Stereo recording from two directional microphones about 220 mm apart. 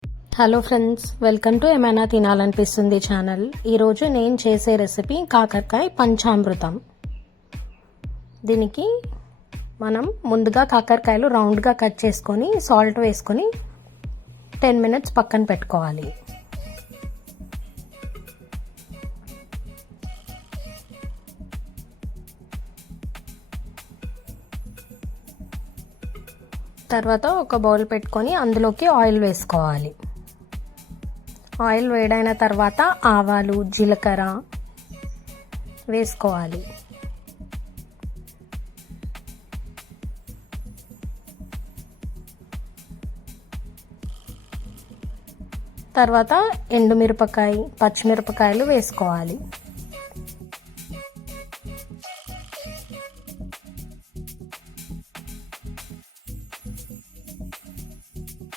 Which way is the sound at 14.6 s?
10° left (ahead or behind).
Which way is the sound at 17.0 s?
Centre (ahead or behind).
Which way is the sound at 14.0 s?
Centre (ahead or behind).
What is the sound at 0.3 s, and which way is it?
A woman's voice, 20° left (ahead or behind).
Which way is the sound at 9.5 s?
10° left (ahead or behind).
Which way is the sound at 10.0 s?
10° left (ahead or behind).